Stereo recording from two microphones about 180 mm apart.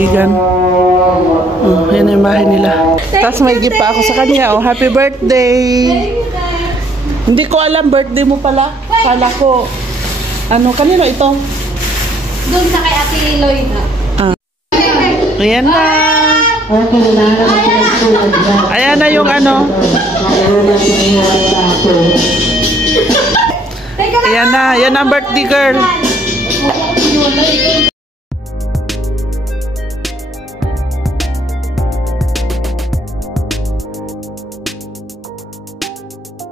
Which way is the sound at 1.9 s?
Centre (ahead or behind).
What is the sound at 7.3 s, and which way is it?
A woman's voice, 35° right (ahead or behind).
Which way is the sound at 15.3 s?
Centre (ahead or behind).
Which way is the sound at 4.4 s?
10° right (ahead or behind).